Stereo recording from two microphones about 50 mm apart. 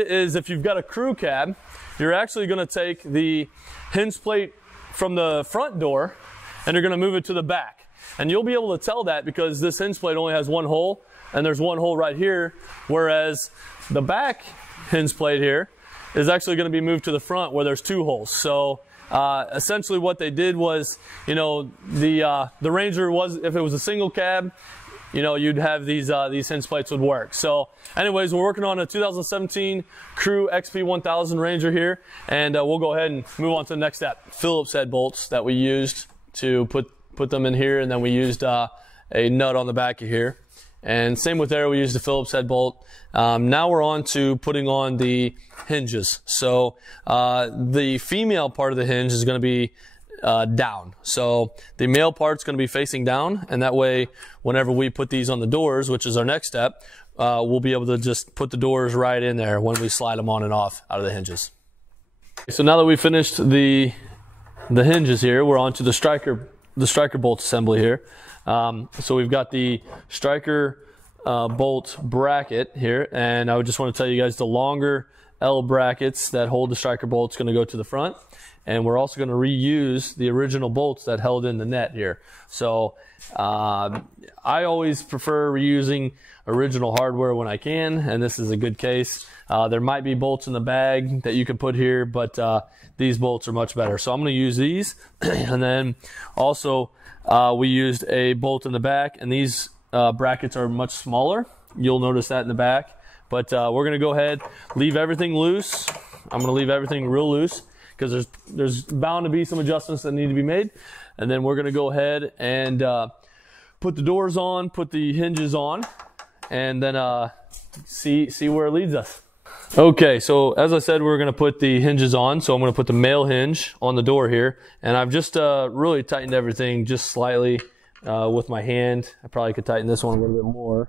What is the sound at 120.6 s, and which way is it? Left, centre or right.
Speech, right.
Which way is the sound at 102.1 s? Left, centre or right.
Right.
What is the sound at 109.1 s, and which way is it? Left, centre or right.
A man's voice, right.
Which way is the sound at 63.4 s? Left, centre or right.
Centre.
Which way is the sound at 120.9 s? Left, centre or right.
Centre.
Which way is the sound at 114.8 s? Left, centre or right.
Right.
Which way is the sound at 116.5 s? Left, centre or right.
Centre.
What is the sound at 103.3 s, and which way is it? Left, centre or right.
Speech, centre.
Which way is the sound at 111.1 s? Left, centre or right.
Centre.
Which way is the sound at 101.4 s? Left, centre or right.
Centre.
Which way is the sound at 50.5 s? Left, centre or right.
Centre.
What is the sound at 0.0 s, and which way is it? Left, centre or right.
Speech, right.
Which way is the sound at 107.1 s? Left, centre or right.
Right.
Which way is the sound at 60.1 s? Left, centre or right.
Left.